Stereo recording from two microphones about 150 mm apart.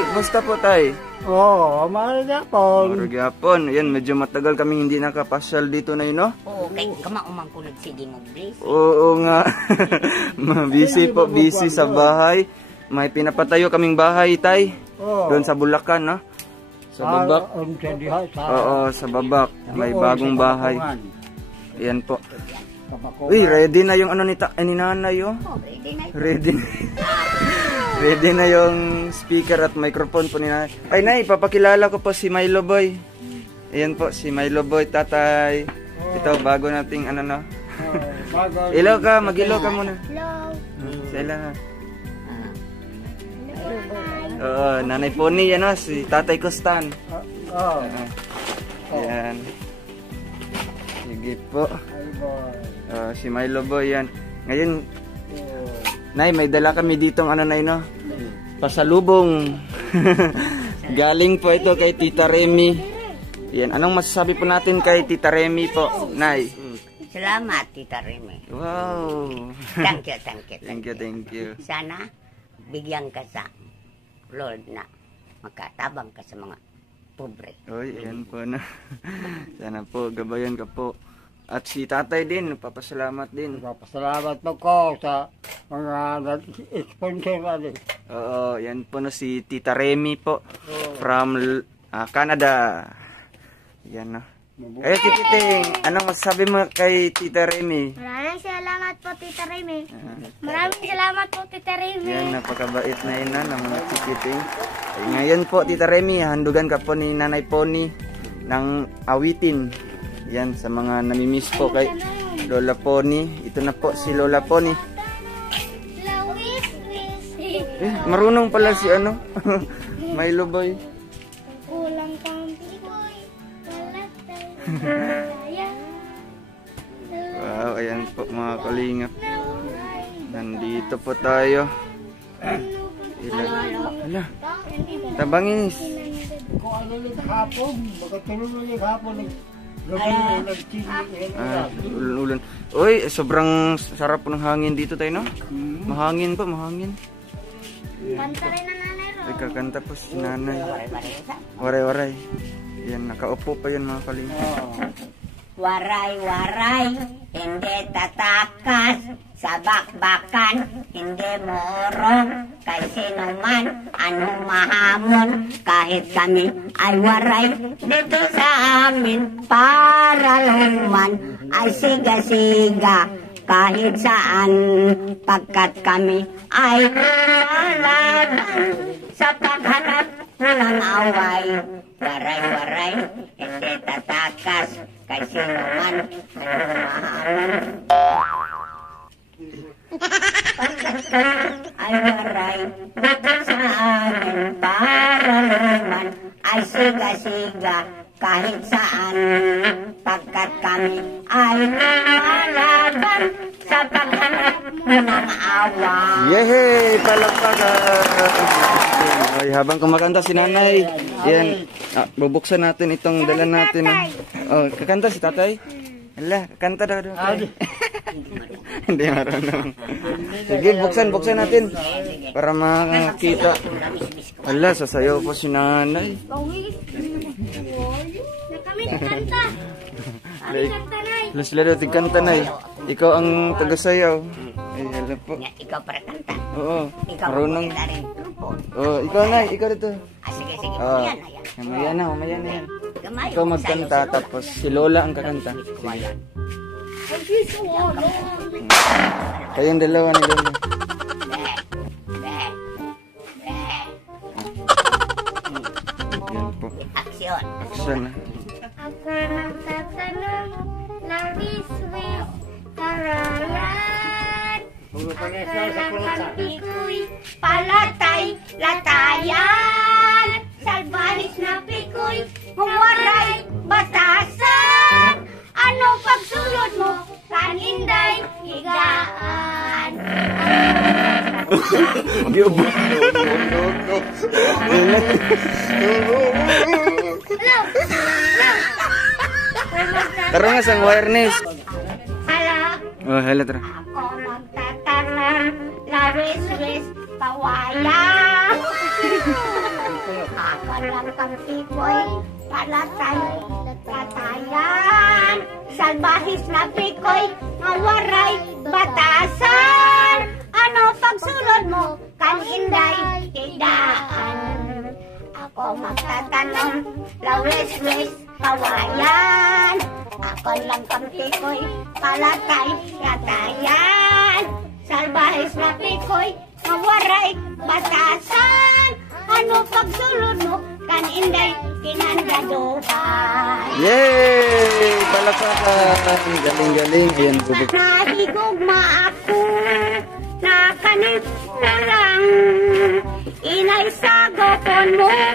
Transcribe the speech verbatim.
Musta po tay? Oo, oh, maragapon. Maragapon. Yan, medyo matagal kami hindi nakapasyal dito na yun, no? Oo, kay kamaumang ko nagsidi mo, please. Oo nga. Busy po, busy sa bahay. May pinapatayo kaming bahay, tay. Oh. Doon sa Bulacan, no? Sa babak. Oo, sa babak. May bagong bahay. Ayan po. Uy, ready na yung ano ni, ta ni nanay, oh. Oh, ready na. Ready na. Ready na yung speaker at microphone po ni nanay. Ay, nay, papakilala ko po si Milo Boy. Ayan po, si Milo Boy, tatay. Ito, bago nating ano, no? Hello ka, mag-hello ka muna. Hello. Hello. Oo, nanay Pony, ano, si Tatay Costan. Oo. Ayan. Sige po. Uh, si Milo Boy, yan. Ngayon, nay, may dala kami ditong ano na yun, no? Pasalubong. Galing po ito kay Tita Remy. Yan, anong masasabi po natin kay Tita Remy po, nay? Salamat, Tita Remy. Wow. Thank you, thank you. Thank you, thank you. Sana, bigyan ka sa Lord na makatabang ka sa mga pobre. Oy, ayan po na. Sana po, gabayan ka po. At si tatay din, papasalamat din. Papasalamat po ko sa mga sponsor natin. Oo, yan po na si Tita Remy po. Oh. From uh, Canada. Yan na. Ay, Tititing, anong masasabi mo kay Tita Remy? Maraming salamat po, Tita Remy. Uh, Maraming salamat po, Tita Remy. Yan, napakabait na yun na ng mga Tititing. Ay, ngayon po, Tita Remy, handugan ka po ni Nanay Pony ng awitin. Yan, sa mga namimiss po kay Lola Pony. Ito na po si Lola Pony. Eh, marunong pala si ano? Milo Boy. Kulang kampi boy. Wow, ayan po mga kalingap. Nandito po tayo. Ilan? Hala. Tabangis. Kung ano ulit hapon, magkatulong ulit hapon. Ah, ulan. Uy, sobrang sarap ng hangin dito tayo, no? Mahangin po, mahangin. Kanta rin na nanay, Ro. Ay, kakanta po si nanay. Waray-waray. Yan, nakaupo pa yan mga kalingap. Waray-waray, hindi tatakas. Sa bakbakan, hindi morong. Kay sino man, anong mahamon. Kahit kami ay waray dito sa amin. Para luman ay siga-siga. Kahit saan, pagkat kami ay lalaban. Sa paghanap ng away. Waray-waray, hindi tatakas. Kay sino man, anong mahamon. ay garay sa amin paraliman ay siga-siga kahit saan, pagkat kami ay lumalaban sa paghanap mo ng awa. Yehey! Palakpakan! Ay, habang kumakanta si nanay, yan, ah, bubuksan natin itong dala natin. Ah. Oh, kakanta si tatay? Ala, kanta daw daw. Hindi marunong. Sige, buksan, buksan natin para makakita. Ala, sasayaw pa si nanay. Kami kanta. Kami kanta, nay. Ala, sila daw tigkanta, nay. Ikaw ang tagasayaw. Ay, ala po. Ikaw para kanta. Oo, marunong. Oo, ikaw, nay. Ikaw dito. Ah, sige, sige. Mamaya na, mamaya na yan. Ikaw magkanta, tapos si Lola ang kakanta. Sige. Kayong dalawa ni Lola. Yan po. Action. Action na. Ako magtatanong, labis with karalan. Nakakabi ko'y palatay, latayan. Salbahis na pikoy, humaray, batasan. Ano pagsulod mo, kaninday, higaan. Tara nga sang wireless. Hello. Oh, hello tara. Ako magtatanong, laris-ris, kawayan. Ako lang kang pikoy, palatay, latayan. Salbahis na pikoy, mawaray, batasan. Ano pagsulod mo, kaninday, hidaan. Ako magtatanong, lawis-wis, kawayan. Ako lang kang pikoy, palatay, latayan. Salbahis na pikoy, mawaray, batasan. Ano pagsulod mo, kaninday, kinandaduhan. Yay! Palakpakan! Galing-galing. Ayan, bubuk. Nahigugma ako, nakanin na lang, inay sa gopon mo.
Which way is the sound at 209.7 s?
35° left (ahead or behind).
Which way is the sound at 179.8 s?
15° left (ahead or behind).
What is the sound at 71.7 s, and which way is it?
Speech, 10° right (ahead or behind).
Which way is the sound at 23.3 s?
20° left (ahead or behind).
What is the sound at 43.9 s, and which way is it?
Speech, 10° right (ahead or behind).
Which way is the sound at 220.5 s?
20° left (ahead or behind).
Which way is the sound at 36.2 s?
10° right (ahead or behind).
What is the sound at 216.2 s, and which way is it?
Speech, 20° left (ahead or behind).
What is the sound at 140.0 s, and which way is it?
Speech, 45° right (ahead or behind).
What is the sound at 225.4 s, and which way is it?
Speech, 35° left (ahead or behind).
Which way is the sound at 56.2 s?
30° left (ahead or behind).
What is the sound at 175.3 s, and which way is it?
Speech, 15° right (ahead or behind).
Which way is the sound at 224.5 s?
10° left (ahead or behind).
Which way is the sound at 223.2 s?
40° left (ahead or behind).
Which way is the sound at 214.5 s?
65° left (ahead or behind).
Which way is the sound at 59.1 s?
Centre (ahead or behind).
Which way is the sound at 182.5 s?
5° right (ahead or behind).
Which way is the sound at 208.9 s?
15° left (ahead or behind).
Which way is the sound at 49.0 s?
10° right (ahead or behind).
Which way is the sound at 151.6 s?
15° left (ahead or behind).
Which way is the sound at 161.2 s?
10° right (ahead or behind).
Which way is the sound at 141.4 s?
Centre (ahead or behind).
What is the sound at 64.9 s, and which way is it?
Speech, 10° left (ahead or behind).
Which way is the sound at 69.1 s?
5° right (ahead or behind).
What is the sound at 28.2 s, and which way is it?
Speech, 20° left (ahead or behind).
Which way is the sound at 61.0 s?
40° left (ahead or behind).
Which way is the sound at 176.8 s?
25° left (ahead or behind).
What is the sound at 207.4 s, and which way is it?
Applause, 15° left (ahead or behind).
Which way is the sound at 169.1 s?
10° right (ahead or behind).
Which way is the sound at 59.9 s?
5° left (ahead or behind).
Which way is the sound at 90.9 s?
5° left (ahead or behind).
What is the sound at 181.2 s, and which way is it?
A woman's voice, centre (ahead or behind).